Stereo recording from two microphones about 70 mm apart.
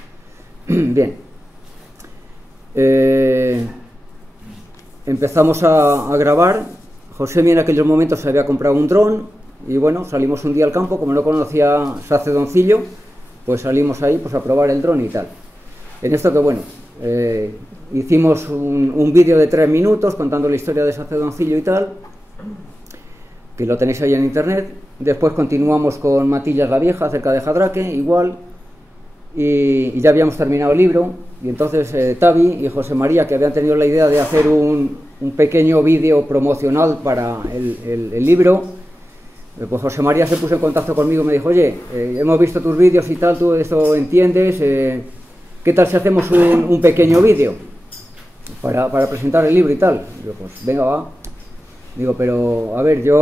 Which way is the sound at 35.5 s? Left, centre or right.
Right.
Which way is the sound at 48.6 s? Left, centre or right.
Right.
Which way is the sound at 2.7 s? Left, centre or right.
Right.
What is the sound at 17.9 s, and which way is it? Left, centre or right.
Speech, right.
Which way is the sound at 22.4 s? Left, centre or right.
Left.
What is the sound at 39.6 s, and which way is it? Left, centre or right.
A man's voice, right.